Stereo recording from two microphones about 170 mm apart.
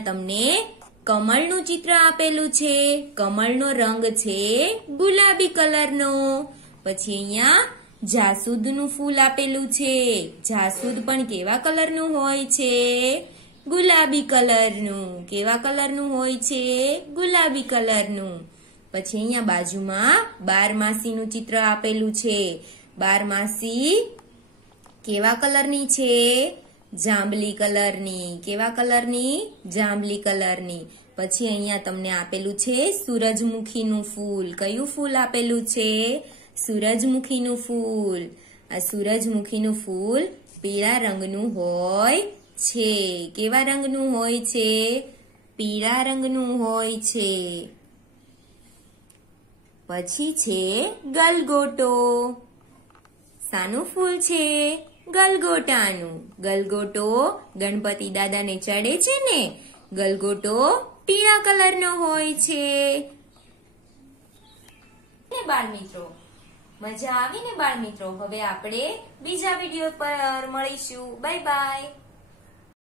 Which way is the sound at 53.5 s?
15° right (ahead or behind).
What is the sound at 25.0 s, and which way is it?
A woman's voice, 30° right (ahead or behind).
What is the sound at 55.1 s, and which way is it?
A woman's voice, 20° right (ahead or behind).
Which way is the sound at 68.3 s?
25° left (ahead or behind).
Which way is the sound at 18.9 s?
30° right (ahead or behind).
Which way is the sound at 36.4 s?
35° right (ahead or behind).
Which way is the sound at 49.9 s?
20° right (ahead or behind).